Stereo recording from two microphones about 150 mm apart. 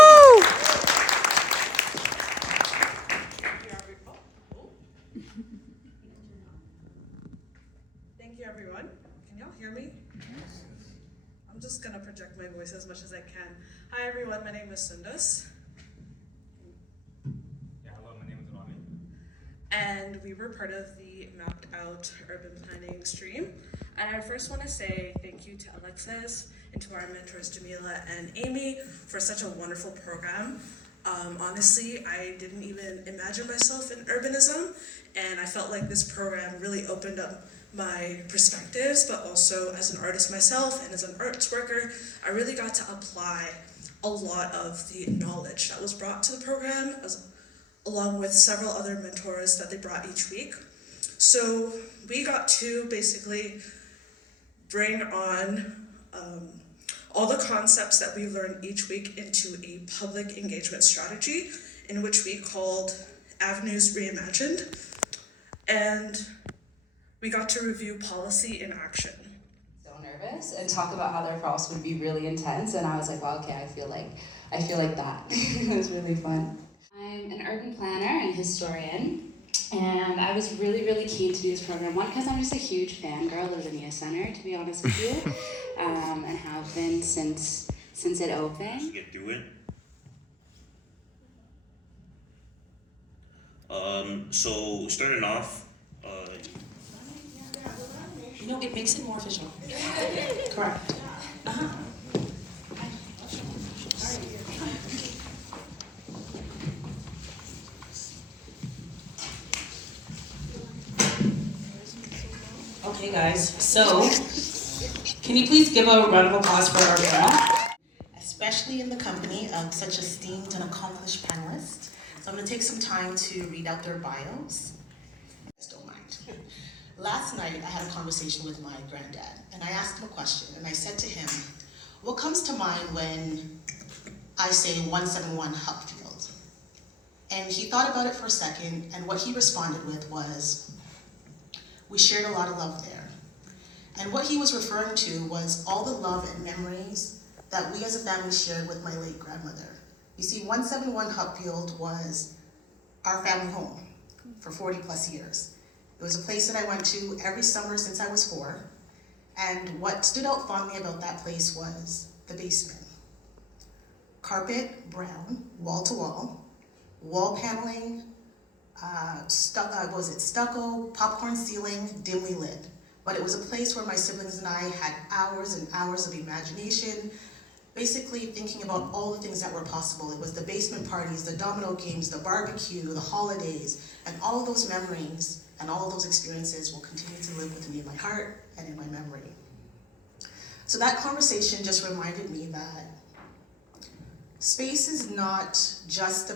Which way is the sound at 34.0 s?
60° left (ahead or behind).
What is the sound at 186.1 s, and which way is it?
Speech, 70° right (ahead or behind).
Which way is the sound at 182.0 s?
35° right (ahead or behind).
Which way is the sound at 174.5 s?
35° right (ahead or behind).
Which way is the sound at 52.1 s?
60° left (ahead or behind).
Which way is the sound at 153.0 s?
50° right (ahead or behind).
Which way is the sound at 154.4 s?
35° right (ahead or behind).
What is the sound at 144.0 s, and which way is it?
A woman's voice, 25° right (ahead or behind).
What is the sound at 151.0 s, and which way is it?
Speech, 30° right (ahead or behind).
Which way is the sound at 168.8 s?
35° right (ahead or behind).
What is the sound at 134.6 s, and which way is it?
A woman's voice, 30° right (ahead or behind).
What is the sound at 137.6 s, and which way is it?
A woman's voice, 25° right (ahead or behind).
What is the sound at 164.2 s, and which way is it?
A woman's voice, 35° right (ahead or behind).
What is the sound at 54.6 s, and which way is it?
Speech, 65° left (ahead or behind).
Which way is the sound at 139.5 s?
25° right (ahead or behind).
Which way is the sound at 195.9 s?
30° right (ahead or behind).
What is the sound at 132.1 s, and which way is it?
A woman's voice, 40° right (ahead or behind).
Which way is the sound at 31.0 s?
65° left (ahead or behind).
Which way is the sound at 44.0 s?
65° left (ahead or behind).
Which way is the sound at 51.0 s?
60° left (ahead or behind).